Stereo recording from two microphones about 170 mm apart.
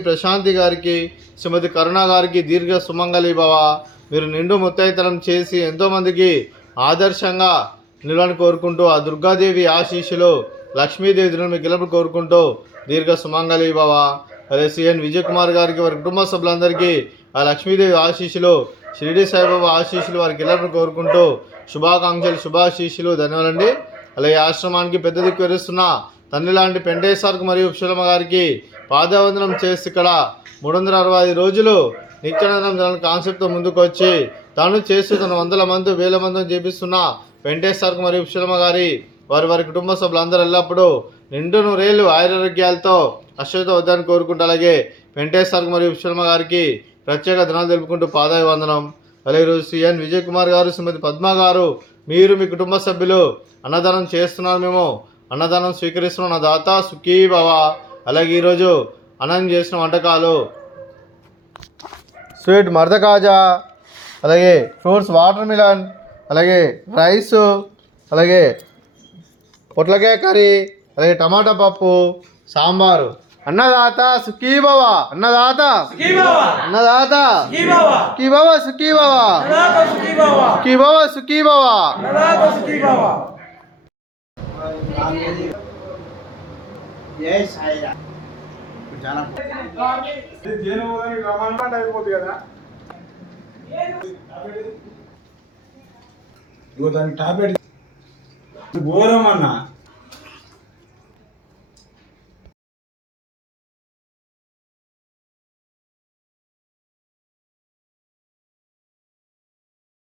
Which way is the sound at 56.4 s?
55° left (ahead or behind).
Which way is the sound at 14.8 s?
20° left (ahead or behind).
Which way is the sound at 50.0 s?
55° left (ahead or behind).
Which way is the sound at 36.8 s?
20° left (ahead or behind).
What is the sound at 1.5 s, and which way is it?
A man's voice, 20° left (ahead or behind).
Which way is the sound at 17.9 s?
55° left (ahead or behind).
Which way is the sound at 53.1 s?
55° left (ahead or behind).